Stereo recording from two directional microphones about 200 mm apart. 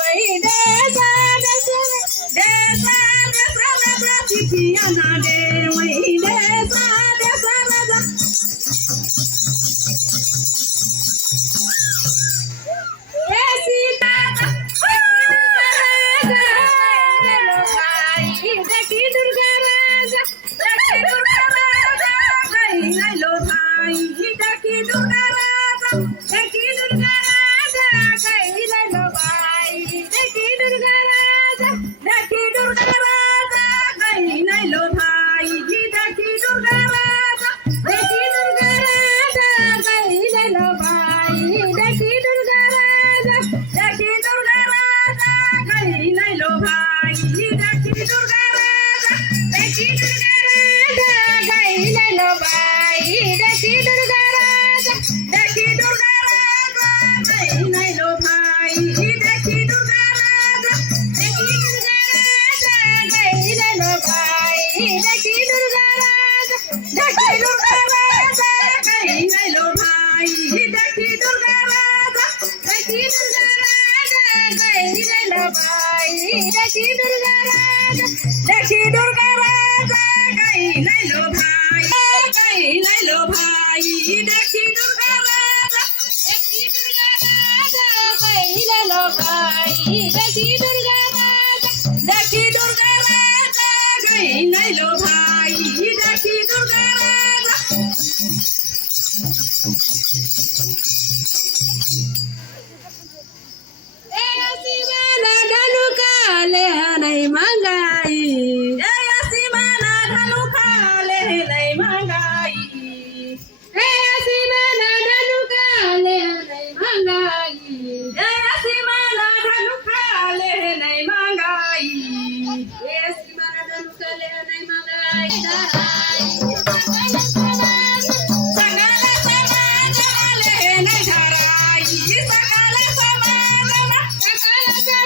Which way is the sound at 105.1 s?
35° right (ahead or behind).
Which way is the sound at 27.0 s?
90° right.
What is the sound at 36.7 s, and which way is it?
Music, 70° right (ahead or behind).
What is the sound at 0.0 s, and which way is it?
Music, 40° right (ahead or behind).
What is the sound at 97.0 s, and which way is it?
Music, 35° right (ahead or behind).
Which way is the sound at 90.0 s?
30° right (ahead or behind).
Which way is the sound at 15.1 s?
75° right (ahead or behind).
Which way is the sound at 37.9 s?
85° right.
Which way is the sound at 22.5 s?
65° right (ahead or behind).